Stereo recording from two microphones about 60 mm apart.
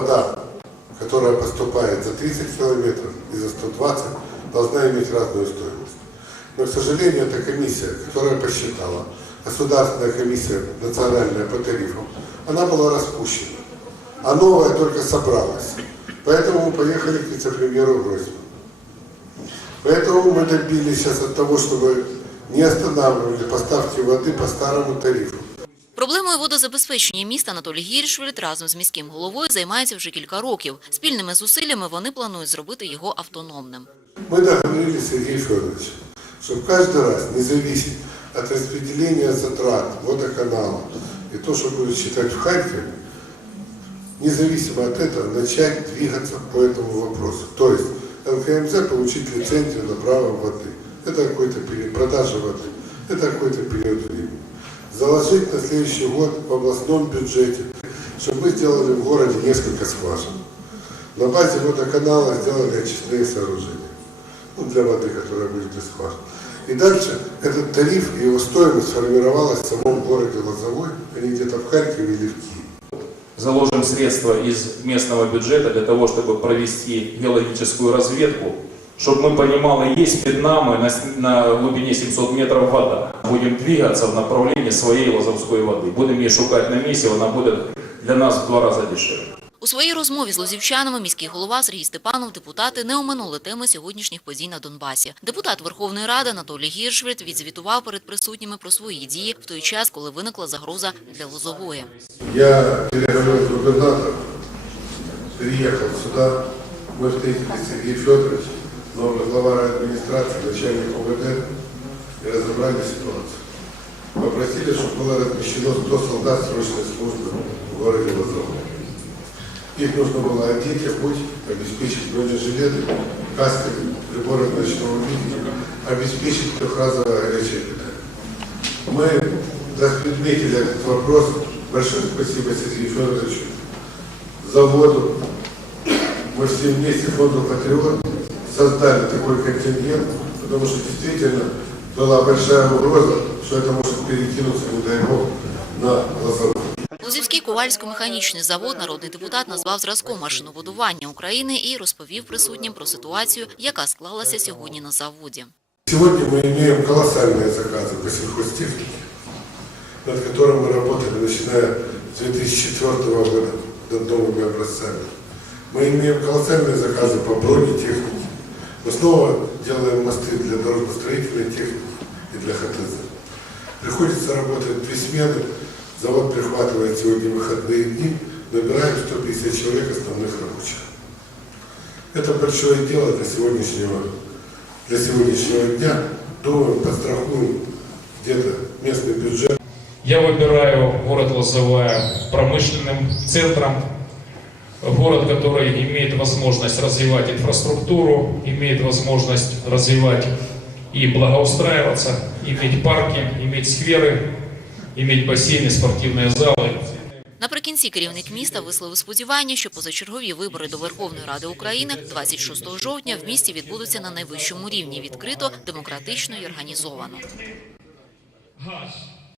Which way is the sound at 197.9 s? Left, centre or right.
Left.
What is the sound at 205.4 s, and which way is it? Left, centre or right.
A man's voice, left.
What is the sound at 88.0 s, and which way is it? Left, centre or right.
Speech, right.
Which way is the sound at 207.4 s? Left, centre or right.
Centre.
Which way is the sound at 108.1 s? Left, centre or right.
Right.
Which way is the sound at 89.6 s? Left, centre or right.
Centre.